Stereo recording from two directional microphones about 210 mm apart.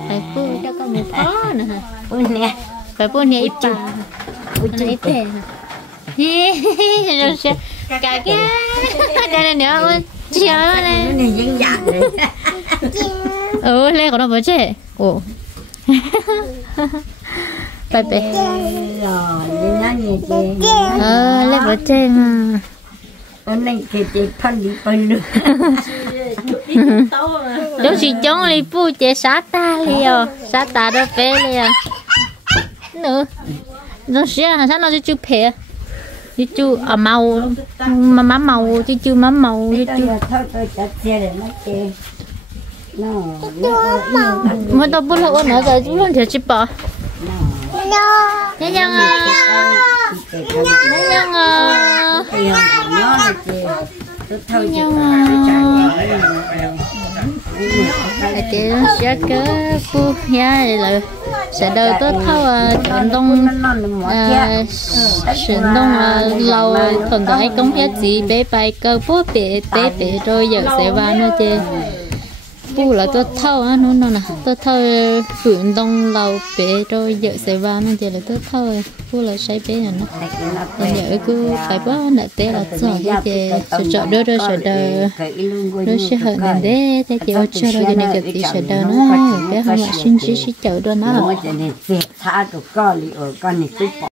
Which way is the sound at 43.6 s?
15° right (ahead or behind).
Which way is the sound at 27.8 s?
Centre (ahead or behind).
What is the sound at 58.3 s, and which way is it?
A child's voice, 15° left (ahead or behind).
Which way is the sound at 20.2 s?
5° left (ahead or behind).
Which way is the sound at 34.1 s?
25° right (ahead or behind).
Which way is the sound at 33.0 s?
5° right (ahead or behind).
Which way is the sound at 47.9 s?
10° left (ahead or behind).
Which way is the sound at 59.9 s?
10° right (ahead or behind).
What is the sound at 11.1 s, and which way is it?
A woman's voice, 45° right (ahead or behind).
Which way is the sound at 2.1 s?
Centre (ahead or behind).